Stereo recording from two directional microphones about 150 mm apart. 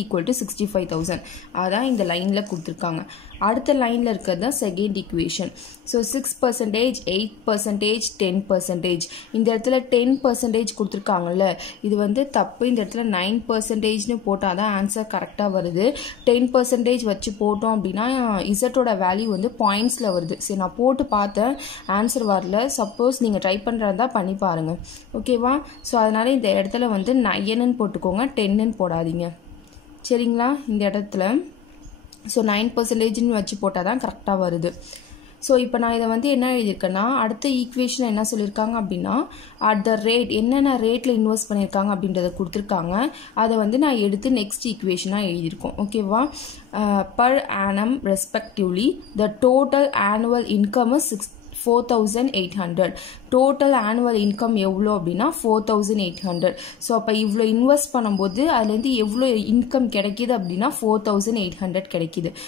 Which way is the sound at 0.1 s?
40° left (ahead or behind).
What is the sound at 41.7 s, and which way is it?
Speech, 40° left (ahead or behind).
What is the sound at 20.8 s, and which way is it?
A woman's voice, 35° left (ahead or behind).